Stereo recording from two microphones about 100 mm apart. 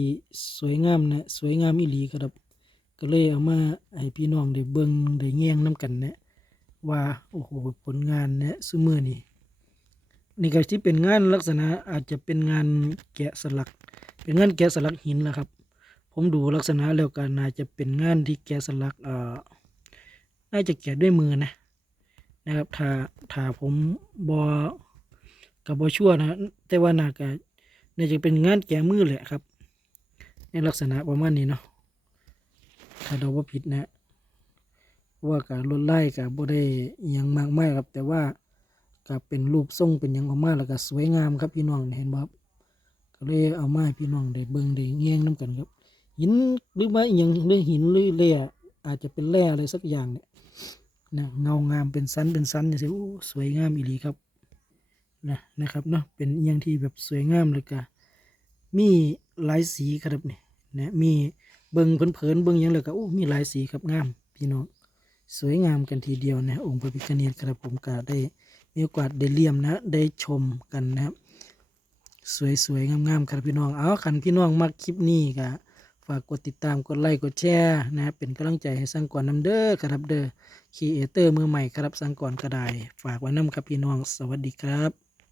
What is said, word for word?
สวยงามนะสวยงามอีหลีครับก็เลยเอามาให้พี่น้องได้เบิ่งได้แย่งน้ำกันนะว่าโอ้โหผลงานนะซุมื้อนี้นี่ก็ที่เป็นงานลักษณะอาจจะเป็นงานแกะสลักเป็นงานแกะสลักหินนะครับผมดูลักษณะแล้วก็น่าจะเป็นงานที่แกะสลักเอ่อน่าจะแกะด้วยมือนะนะครับถ้าถ้าผมบอกับบอชั่วนะแต่ว่าน่าจะน่าจะเป็นงานแกะมือแหละครับในลักษณะประมาณนี้เนาะถ้าเราว่าผิดนะว่าการลดไล่กับบ่ได้ยังมากมายครับแต่ว่าก็เป็นรูปทรงเป็นอย่างออกมาแล้วก็สวยงามครับพี่น้องเห็นบ่ครับก็เลยเอามาให้พี่น้องได้เบิ่งได้แย่งน้ำกันครับหินหรือว่าอย่างเรื่องหินหรือแร่อาจจะเป็นแร่อะไรสักอย่างเนี่ยนะเงางามเป็นสันเป็นสันเนี่ยสิโอ้สวยงามอีหลีครับนะนะครับเนาะเป็นอย่างที่แบบสวยงามเลยก็มีหลายสีครับนี่นะมีเบิ่งเผินๆเบิ่งอย่างเลยก็โอ้มีหลายสีครับงามพี่น้องสวยงามกันทีเดียวนะองค์พระพิฆเนศครับผมก็ได้มีโอกาสได้เลี่ยมนะได้ชมกันนะครับสวยๆงามๆครับพี่น้องเอาคันพี่น้องมักคลิปนี้ก็ฝากกดติดตามกดไลค์กดแชร์นะครับเป็นกำลังใจให้สังกรน้ำเด้อครับเด้อครีเอเตอร์มือใหม่ครับสังกรก็ได้ฝากไว้นำครับพี่น้องสวัสดีครับ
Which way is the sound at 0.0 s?
60° left (ahead or behind).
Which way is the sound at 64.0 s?
20° left (ahead or behind).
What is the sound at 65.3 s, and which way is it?
Speech, 30° left (ahead or behind).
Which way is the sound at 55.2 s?
15° left (ahead or behind).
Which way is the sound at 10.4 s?
20° left (ahead or behind).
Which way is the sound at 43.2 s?
35° left (ahead or behind).